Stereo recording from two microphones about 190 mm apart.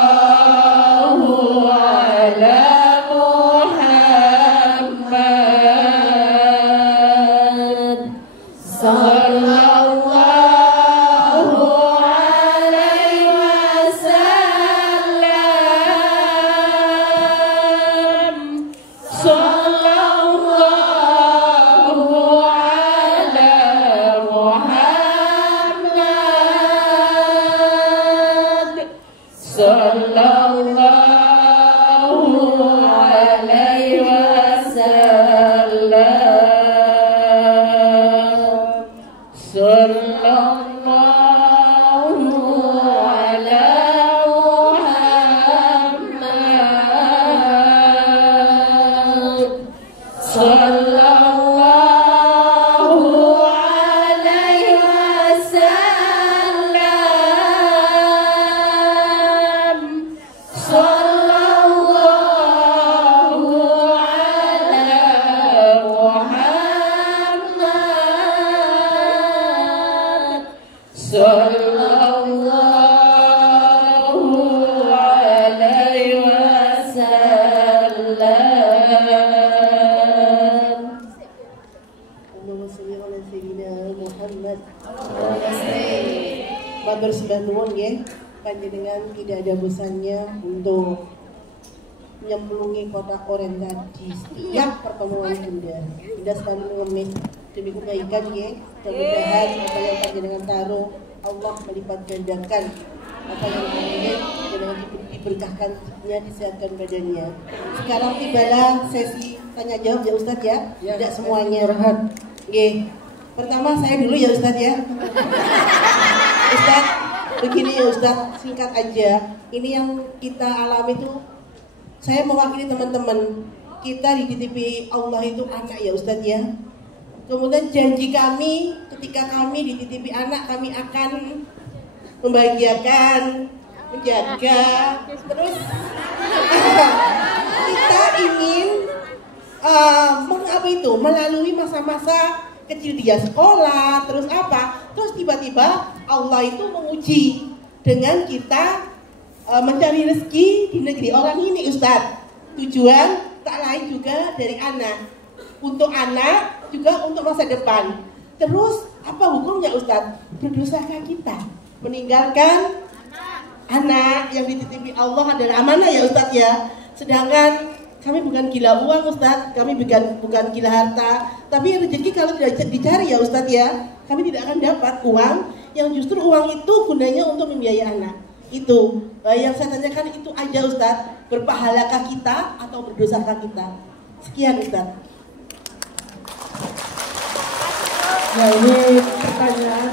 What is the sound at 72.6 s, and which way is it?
Chant, 50° left (ahead or behind).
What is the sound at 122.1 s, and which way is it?
A woman's voice, 50° left (ahead or behind).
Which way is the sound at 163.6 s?
50° left (ahead or behind).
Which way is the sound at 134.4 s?
45° left (ahead or behind).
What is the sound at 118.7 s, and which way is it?
A woman's voice, 50° left (ahead or behind).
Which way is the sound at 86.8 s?
50° left (ahead or behind).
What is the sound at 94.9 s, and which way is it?
A woman's voice, 45° left (ahead or behind).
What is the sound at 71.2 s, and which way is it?
Music, 50° left (ahead or behind).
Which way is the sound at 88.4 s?
50° left (ahead or behind).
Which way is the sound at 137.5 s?
45° left (ahead or behind).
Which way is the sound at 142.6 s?
50° left (ahead or behind).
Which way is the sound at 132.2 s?
50° left (ahead or behind).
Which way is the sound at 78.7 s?
50° left (ahead or behind).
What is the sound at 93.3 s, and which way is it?
A woman's voice, 45° left (ahead or behind).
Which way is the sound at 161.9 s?
50° left (ahead or behind).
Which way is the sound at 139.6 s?
50° left (ahead or behind).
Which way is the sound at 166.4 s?
70° left (ahead or behind).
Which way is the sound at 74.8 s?
50° left (ahead or behind).